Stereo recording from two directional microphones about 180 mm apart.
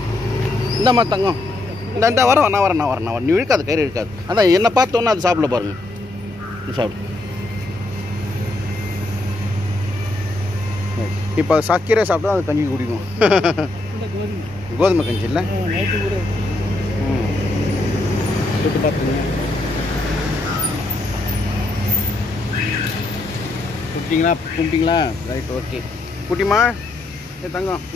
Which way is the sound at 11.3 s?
5° right (ahead or behind).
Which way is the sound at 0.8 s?
25° right (ahead or behind).